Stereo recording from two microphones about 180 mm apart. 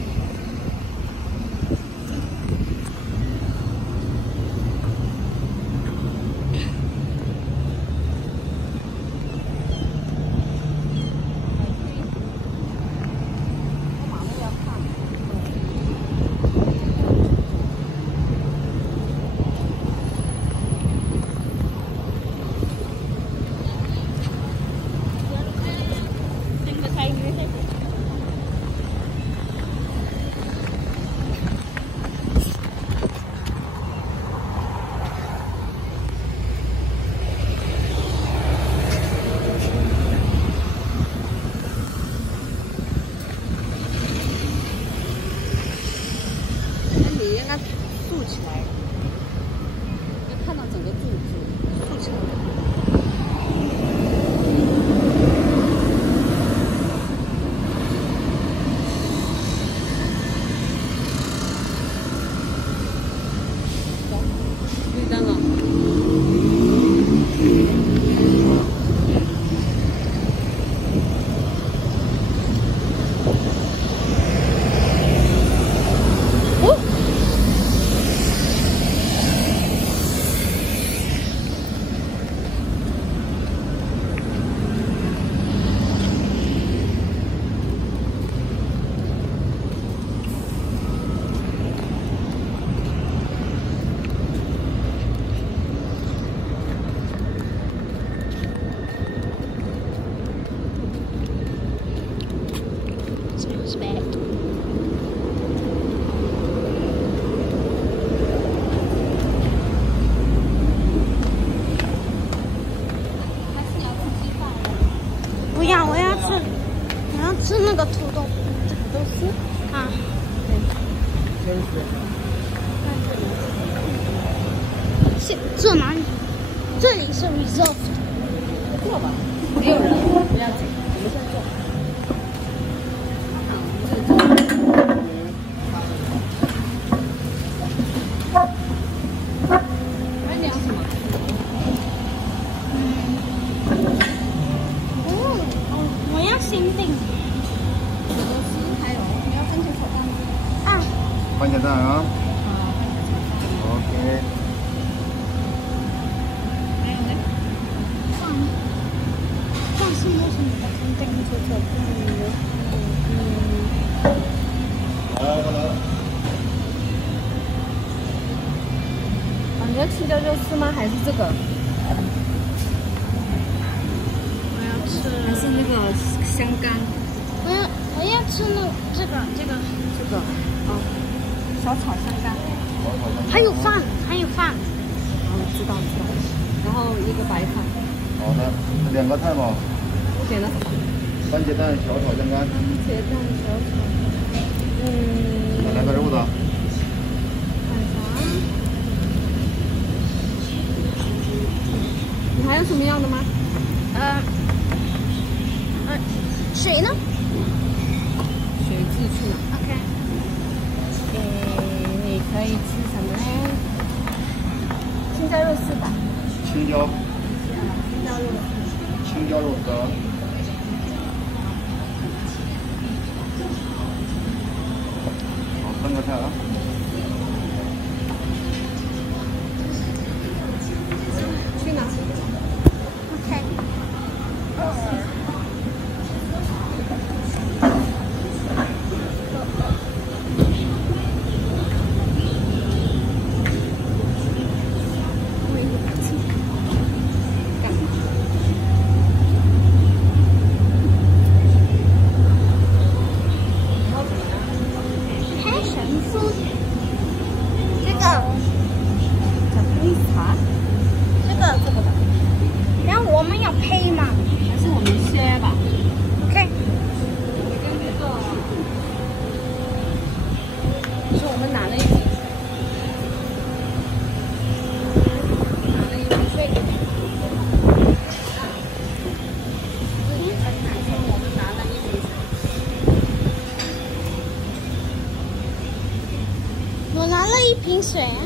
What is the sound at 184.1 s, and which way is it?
Speech, 5° left (ahead or behind).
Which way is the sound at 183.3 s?
20° left (ahead or behind).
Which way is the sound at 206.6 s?
20° left (ahead or behind).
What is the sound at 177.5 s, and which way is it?
Vehicle, 25° left (ahead or behind).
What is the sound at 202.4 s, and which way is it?
Speech, 20° left (ahead or behind).